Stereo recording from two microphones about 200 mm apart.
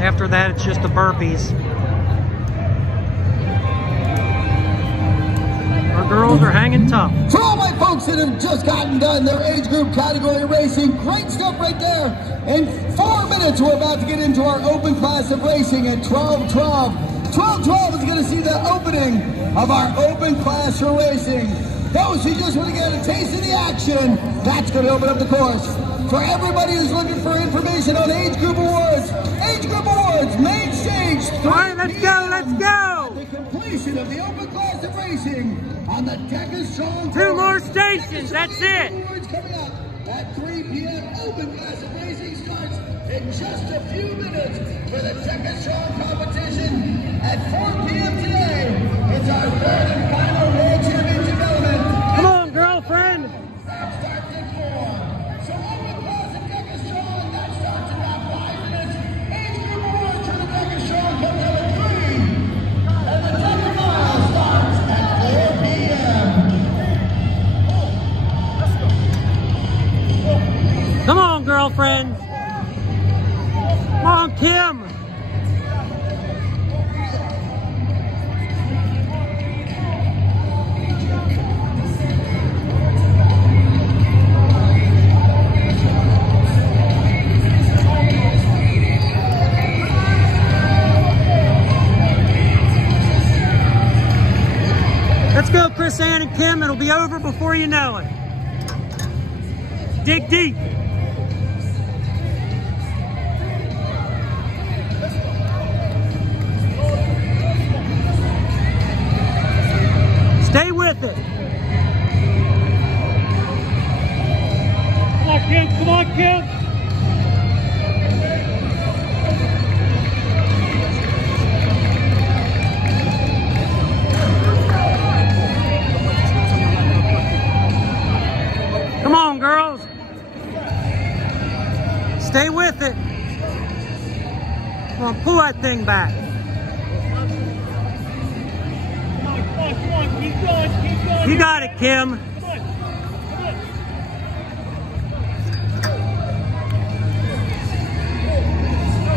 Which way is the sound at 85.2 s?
50° right (ahead or behind).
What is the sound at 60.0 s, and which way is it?
Music, 50° right (ahead or behind).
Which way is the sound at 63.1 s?
30° right (ahead or behind).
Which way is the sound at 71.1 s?
25° right (ahead or behind).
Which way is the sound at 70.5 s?
50° right (ahead or behind).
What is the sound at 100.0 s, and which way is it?
Speech, 10° right (ahead or behind).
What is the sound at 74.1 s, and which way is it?
Music, 20° right (ahead or behind).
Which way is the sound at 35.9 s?
50° right (ahead or behind).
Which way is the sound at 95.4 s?
15° right (ahead or behind).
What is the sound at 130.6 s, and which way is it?
Music, 55° right (ahead or behind).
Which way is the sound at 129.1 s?
10° right (ahead or behind).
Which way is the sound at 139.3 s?
50° right (ahead or behind).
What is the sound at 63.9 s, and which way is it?
Music, 30° right (ahead or behind).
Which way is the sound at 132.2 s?
15° right (ahead or behind).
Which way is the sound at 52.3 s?
25° right (ahead or behind).